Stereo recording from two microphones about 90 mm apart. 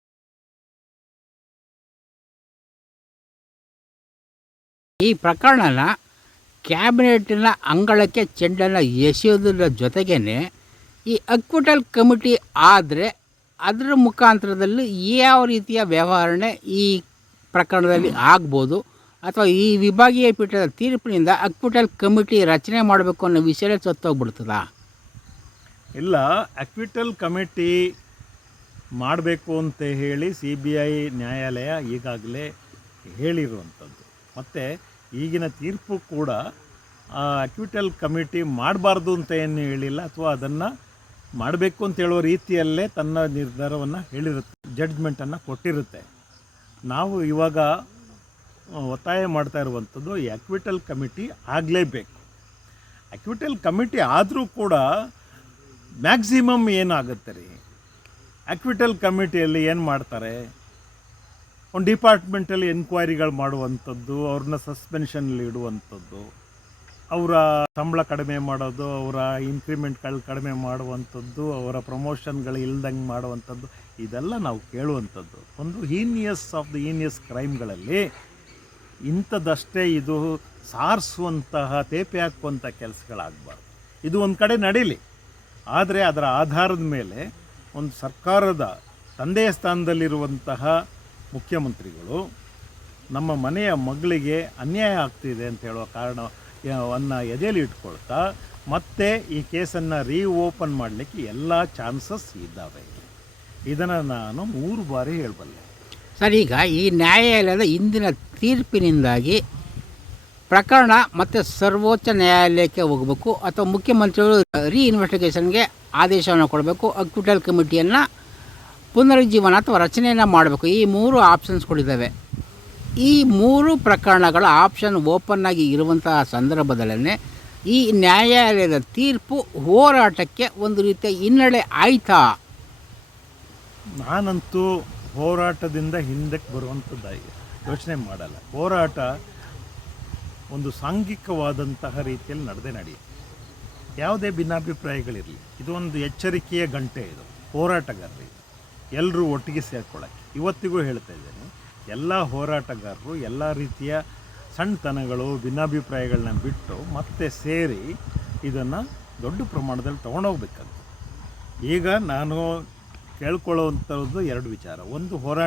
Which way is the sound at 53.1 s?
5° left (ahead or behind).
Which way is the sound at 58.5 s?
15° left (ahead or behind).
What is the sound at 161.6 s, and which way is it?
Speech, centre (ahead or behind).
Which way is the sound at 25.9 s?
10° left (ahead or behind).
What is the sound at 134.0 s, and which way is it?
Speech, 10° left (ahead or behind).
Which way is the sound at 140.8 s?
Centre (ahead or behind).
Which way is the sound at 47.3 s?
15° left (ahead or behind).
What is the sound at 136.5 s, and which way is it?
Speech, 5° left (ahead or behind).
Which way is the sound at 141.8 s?
5° left (ahead or behind).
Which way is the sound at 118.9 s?
Centre (ahead or behind).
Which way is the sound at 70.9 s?
15° left (ahead or behind).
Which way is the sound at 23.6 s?
5° left (ahead or behind).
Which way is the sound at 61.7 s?
15° left (ahead or behind).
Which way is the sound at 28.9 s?
5° left (ahead or behind).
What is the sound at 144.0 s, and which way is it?
Speech, 5° left (ahead or behind).